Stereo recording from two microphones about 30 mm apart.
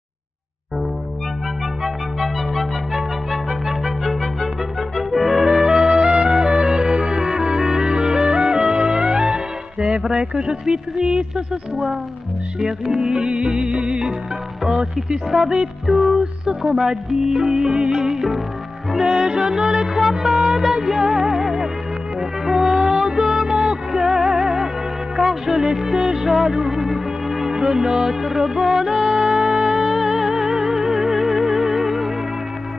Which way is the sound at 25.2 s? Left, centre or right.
Centre.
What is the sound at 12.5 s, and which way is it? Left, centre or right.
Music, centre.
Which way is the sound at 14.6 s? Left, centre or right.
Centre.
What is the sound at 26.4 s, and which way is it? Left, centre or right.
Music, centre.